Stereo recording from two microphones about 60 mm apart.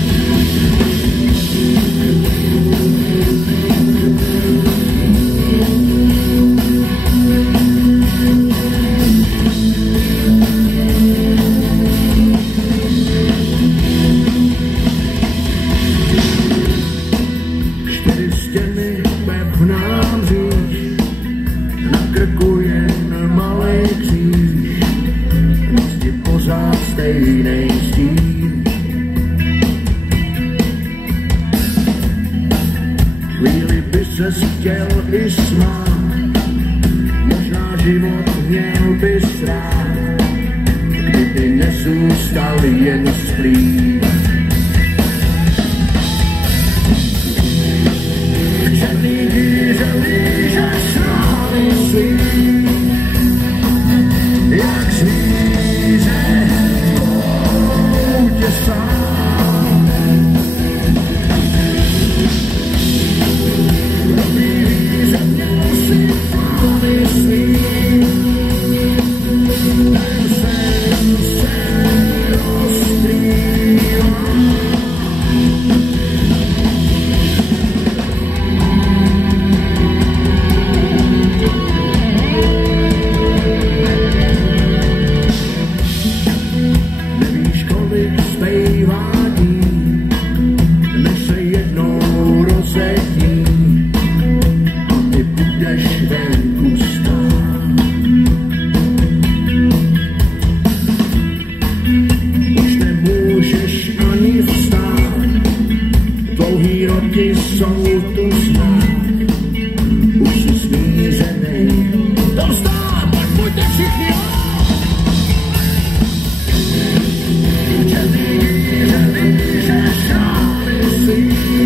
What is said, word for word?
Stejnej stín. Chvíli by se chtěl i smát, možná život měl bys rád, kdyby nezůstal jen splývat. V černý díře lížeš rány svý, jak zvíře sám. Dobrý víře měl si pány svý, ten sen se rozplývá. Nevíš, kolik zbývá dní, než se jednou rozední a ty budeš venku stát. Už nemůžeš ani vstát, dlouhý roky jsou tu znát, už jsi smířenej. To znám, tak pojďte všichni! Černý díře lížeš rány svý.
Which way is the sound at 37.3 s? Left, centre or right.
Right.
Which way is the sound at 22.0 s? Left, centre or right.
Centre.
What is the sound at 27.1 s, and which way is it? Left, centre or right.
Music, right.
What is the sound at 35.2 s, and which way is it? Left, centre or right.
Music, right.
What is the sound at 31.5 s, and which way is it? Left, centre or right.
Drum kit, centre.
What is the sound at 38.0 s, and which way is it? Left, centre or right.
Music, right.